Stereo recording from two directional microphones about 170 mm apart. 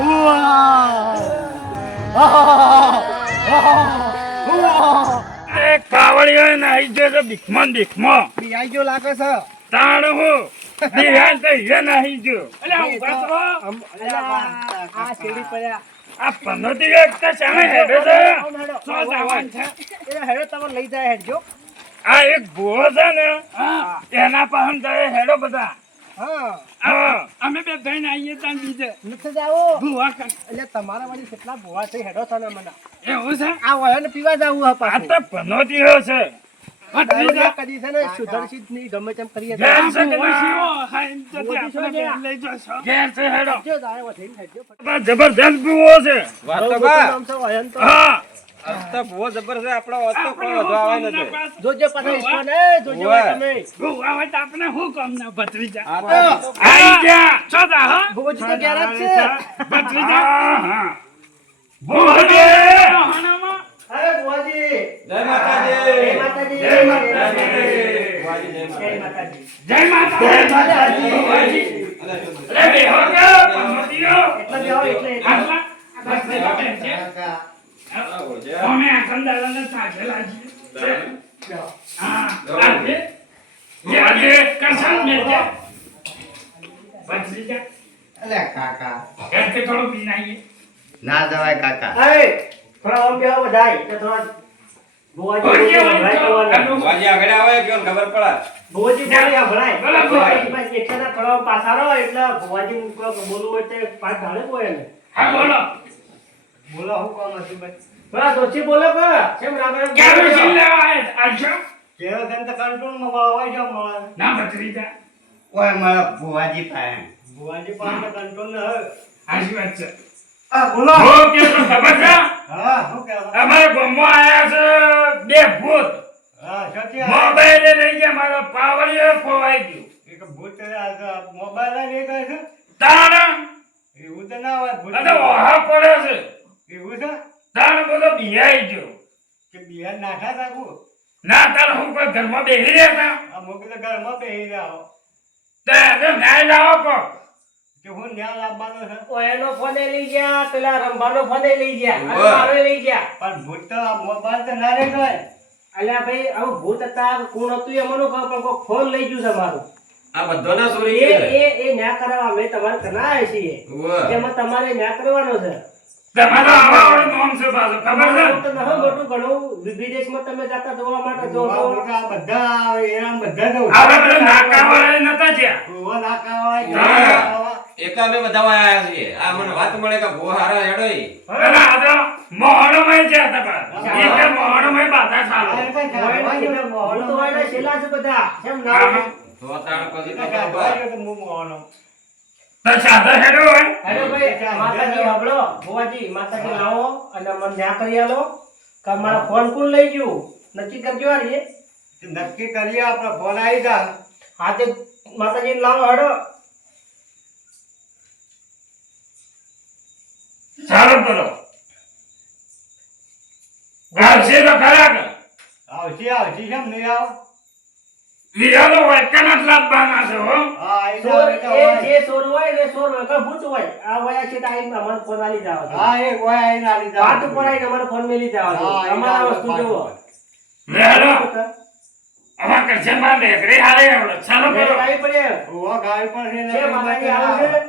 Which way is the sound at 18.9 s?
15° right (ahead or behind).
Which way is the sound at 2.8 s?
Centre (ahead or behind).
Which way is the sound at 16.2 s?
5° right (ahead or behind).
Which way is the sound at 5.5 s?
15° right (ahead or behind).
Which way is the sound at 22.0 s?
5° right (ahead or behind).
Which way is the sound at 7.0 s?
15° right (ahead or behind).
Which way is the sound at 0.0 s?
Centre (ahead or behind).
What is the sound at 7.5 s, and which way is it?
A man's voice, 5° right (ahead or behind).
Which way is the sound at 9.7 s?
10° right (ahead or behind).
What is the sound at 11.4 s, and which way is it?
Speech, 10° right (ahead or behind).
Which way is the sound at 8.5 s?
20° right (ahead or behind).